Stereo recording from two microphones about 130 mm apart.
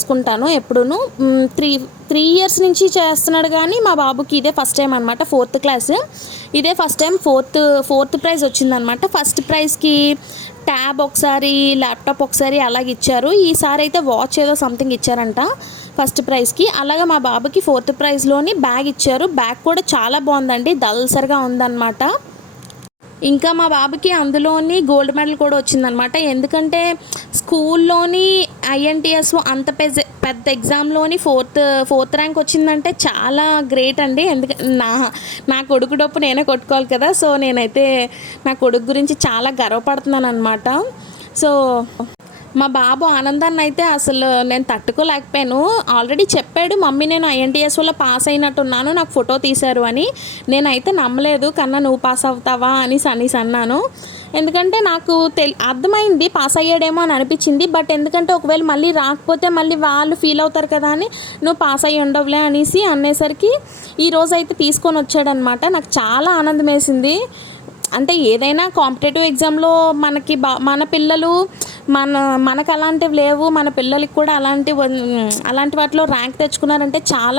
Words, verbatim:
చేసుకుంటాను ఎప్పుడూను. Three three years నుంచి చేస్తున్నాడు కానీ మా బాబుకి ఇదే ఫస్ట్ టైం అనమాట. ఫోర్త్ క్లాస్ ఇదే first time fourth fourth prize వచ్చిందనమాట. ఫస్ట్ ప్రైజ్కి ట్యాబ్ ఒకసారి, ల్యాప్టాప్ ఒకసారి అలాగే ఇచ్చారు. ఈసారి అయితే వాచ్ ఏదో సంథింగ్ ఇచ్చారంట ఫస్ట్ ప్రైజ్కి. అలాగే మా బాబుకి ఫోర్త్ ప్రైజ్లోని బ్యాగ్ ఇచ్చారు. బ్యాగ్ కూడా చాలా బాగుందండి, దల్సర్గా ఉందన్నమాట. ఇంకా మా బాబుకి అందులోని గోల్డ్ మెడల్ కూడా వచ్చిందనమాట. ఎందుకంటే స్కూల్లోని ఐఎన్టీఎస్ అంత పెద్ద పెద్ద ఎగ్జామ్లోని ఫోర్త్ ఫోర్త్ ర్యాంక్ వచ్చిందంటే చాలా గ్రేట్ అండి. ఎందుకంటే నా నా కొడుకు డప్పు నేనే కొట్టుకోవాలి కదా. సో నేనైతే నా కొడుకు గురించి చాలా గర్వపడుతున్నాను అనమాట. సో మా బాబు ఆనందాన్ని అయితే అసలు నేను తట్టుకోలేకపోయాను. ఆల్రెడీ చెప్పాడు, మమ్మీ నేను ఐఎన్టీఎస్లో పాస్ అయినట్టున్నాను, నాకు ఫోటో తీశారు అని. నేనైతే నమ్మలేదు. కన్నా నువ్వు పాస్ అవుతావా అని అనేసి అన్నాను. ఎందుకంటే నాకు తెలి అర్థమైంది పాస్ అయ్యాడేమో అని అనిపించింది. బట్ ఎందుకంటే ఒకవేళ మళ్ళీ రాకపోతే మళ్ళీ వాళ్ళు ఫీల్ అవుతారు కదా అని నువ్వు పాస్ అయ్యి ఉండవులే అనేసి అనేసరికి ఈరోజు అయితే తీసుకొని వచ్చాడనమాట. నాకు చాలా ఆనందం వేసింది. అంటే ఏదైనా కాంపిటేటివ్ ఎగ్జామ్లో మనకి బా మన పిల్లలు మన మనకు అలాంటివి లేవు, మన పిల్లలకి కూడా అలాంటి అలాంటి వాటిలో ర్యాంక్ తెచ్చుకున్నారంటే చాలా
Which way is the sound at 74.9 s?
40° left (ahead or behind).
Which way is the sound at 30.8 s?
60° left (ahead or behind).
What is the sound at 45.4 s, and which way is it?
A woman's voice, 55° left (ahead or behind).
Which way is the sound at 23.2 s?
80° left.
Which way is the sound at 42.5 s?
75° left (ahead or behind).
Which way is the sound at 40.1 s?
45° left (ahead or behind).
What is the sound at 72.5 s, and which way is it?
A woman's voice, 45° left (ahead or behind).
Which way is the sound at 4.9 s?
45° left (ahead or behind).